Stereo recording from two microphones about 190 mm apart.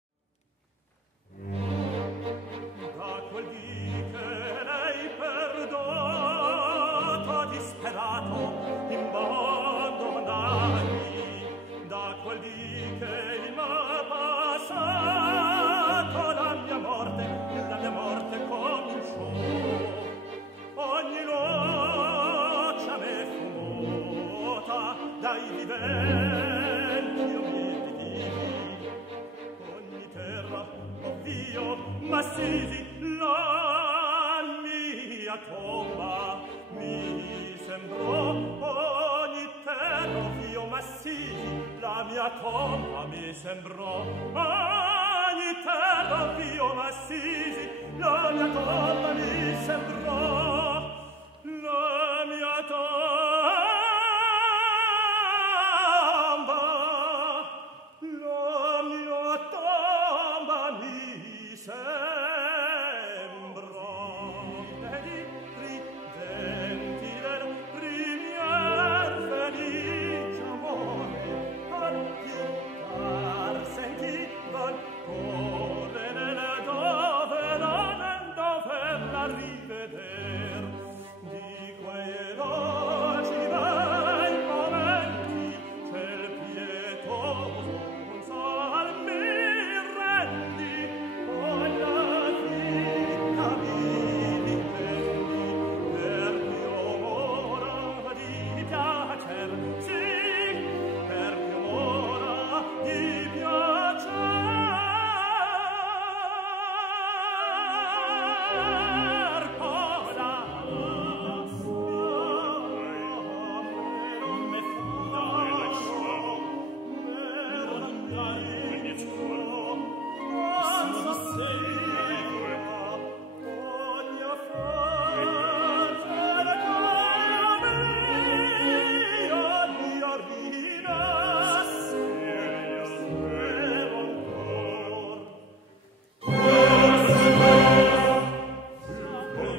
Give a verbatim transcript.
Da quel dì che lei perdonato disperato in bando andai, da quel dì che il m'ha passato la mia morte, la mia morte cominciò. Ogni noce a me fu nota dai viventi io mi vidi, ogni terra ovvio m'assisi, la mia tomba mi sembrò. Ogni terra ovvio m'assisi, la mia tomba mi sembrò. Ogni terra ovvio m'assisi, la mia tomba mi sembrò. La mia tomba, la mia tomba mi sembrò. Ed i ridenti del primier felice amore al picar sentivan corre nelle dove la dover la riveder di quei dolci bei momenti che il pietoso consol mi rendi. Poi la vita mi riprendi per più ora di piacer, sì, per più ora di piacer.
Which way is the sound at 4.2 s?
15° right (ahead or behind).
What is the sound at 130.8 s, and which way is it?
Music, 20° right (ahead or behind).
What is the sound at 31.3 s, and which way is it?
Opera, 15° right (ahead or behind).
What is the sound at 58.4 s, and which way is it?
Opera, 15° right (ahead or behind).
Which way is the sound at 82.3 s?
15° right (ahead or behind).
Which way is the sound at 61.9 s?
15° right (ahead or behind).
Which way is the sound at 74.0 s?
15° right (ahead or behind).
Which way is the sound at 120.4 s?
20° right (ahead or behind).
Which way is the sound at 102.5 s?
15° right (ahead or behind).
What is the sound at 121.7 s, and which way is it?
Music, 20° right (ahead or behind).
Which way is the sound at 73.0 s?
15° right (ahead or behind).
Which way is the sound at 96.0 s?
15° right (ahead or behind).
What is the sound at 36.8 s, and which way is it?
Music, 15° right (ahead or behind).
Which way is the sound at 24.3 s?
15° right (ahead or behind).